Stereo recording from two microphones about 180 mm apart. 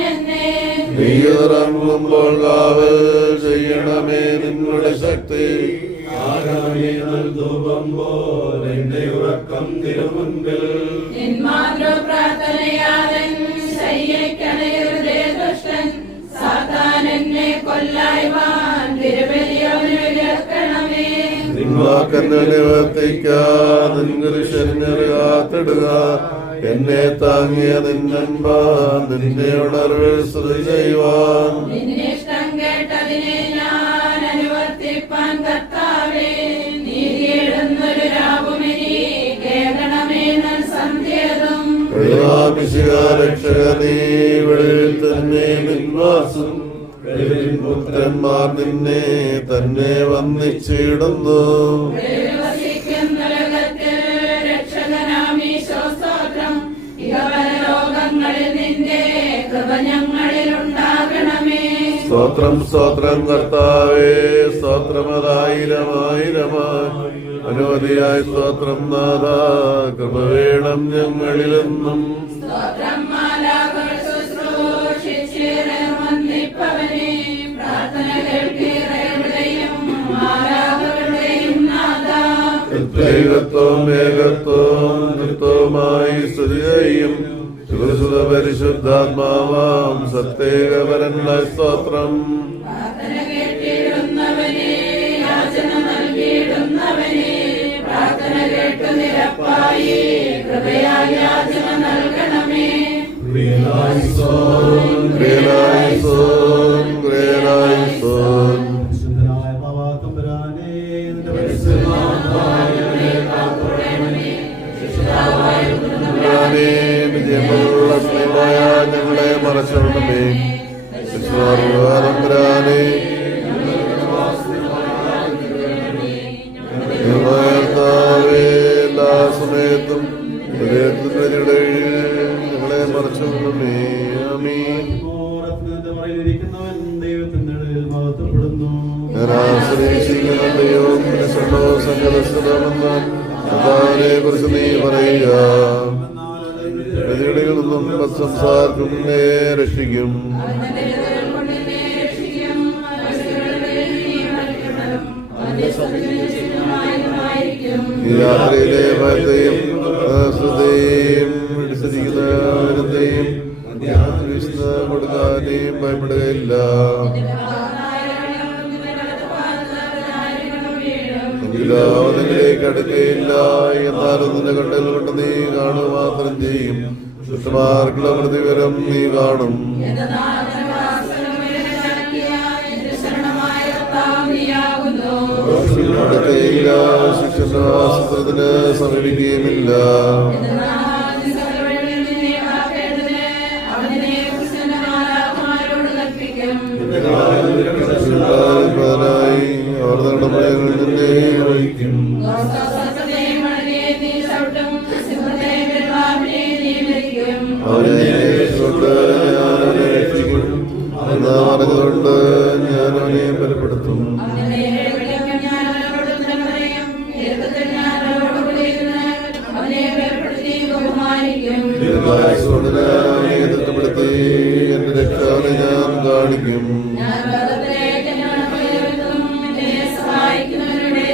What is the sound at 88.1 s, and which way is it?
Mantra, 10° right (ahead or behind).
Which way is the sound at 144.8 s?
20° right (ahead or behind).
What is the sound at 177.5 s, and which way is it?
Mantra, 20° right (ahead or behind).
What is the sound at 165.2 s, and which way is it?
Mantra, 20° right (ahead or behind).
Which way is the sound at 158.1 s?
20° right (ahead or behind).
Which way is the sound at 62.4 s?
15° right (ahead or behind).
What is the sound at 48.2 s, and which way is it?
Mantra, 15° right (ahead or behind).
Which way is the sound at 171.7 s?
20° right (ahead or behind).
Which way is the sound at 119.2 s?
15° right (ahead or behind).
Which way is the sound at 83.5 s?
10° right (ahead or behind).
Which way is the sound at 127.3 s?
20° right (ahead or behind).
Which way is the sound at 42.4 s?
15° right (ahead or behind).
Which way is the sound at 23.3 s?
15° right (ahead or behind).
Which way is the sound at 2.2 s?
20° right (ahead or behind).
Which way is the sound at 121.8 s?
20° right (ahead or behind).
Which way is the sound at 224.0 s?
20° right (ahead or behind).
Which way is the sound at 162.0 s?
20° right (ahead or behind).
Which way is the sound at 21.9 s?
15° right (ahead or behind).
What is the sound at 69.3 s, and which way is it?
Mantra, 10° right (ahead or behind).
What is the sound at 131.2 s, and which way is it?
Mantra, 20° right (ahead or behind).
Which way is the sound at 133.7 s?
20° right (ahead or behind).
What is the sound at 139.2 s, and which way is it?
Chant, 20° right (ahead or behind).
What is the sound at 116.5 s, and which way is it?
Mantra, 15° right (ahead or behind).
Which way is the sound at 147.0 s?
20° right (ahead or behind).